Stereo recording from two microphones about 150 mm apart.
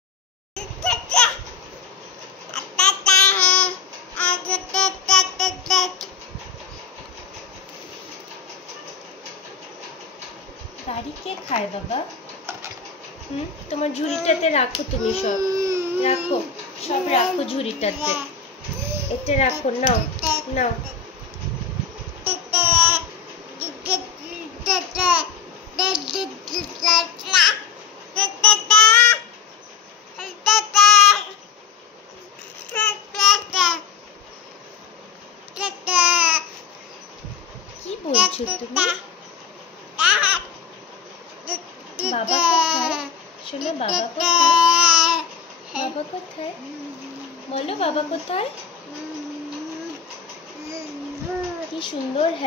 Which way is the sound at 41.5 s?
10° right (ahead or behind).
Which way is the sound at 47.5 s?
40° left (ahead or behind).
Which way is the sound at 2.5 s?
5° left (ahead or behind).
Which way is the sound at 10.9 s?
40° left (ahead or behind).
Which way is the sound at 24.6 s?
10° right (ahead or behind).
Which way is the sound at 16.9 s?
45° left (ahead or behind).